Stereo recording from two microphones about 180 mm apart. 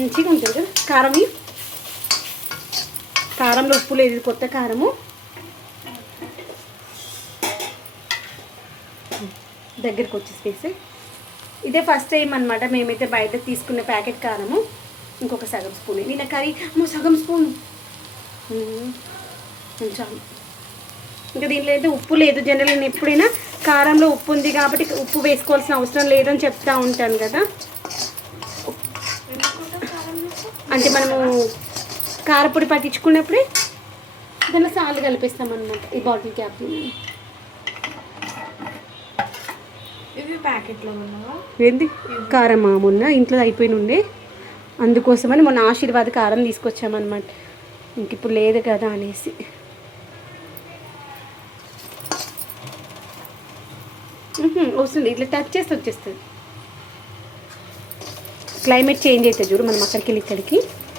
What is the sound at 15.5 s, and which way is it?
A woman's voice, 10° left (ahead or behind).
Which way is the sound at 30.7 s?
5° right (ahead or behind).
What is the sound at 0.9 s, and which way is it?
Stir, 10° right (ahead or behind).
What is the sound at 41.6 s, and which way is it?
Speech, 10° right (ahead or behind).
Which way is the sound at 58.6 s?
10° right (ahead or behind).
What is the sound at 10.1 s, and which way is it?
Speech, 5° right (ahead or behind).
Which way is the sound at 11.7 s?
15° left (ahead or behind).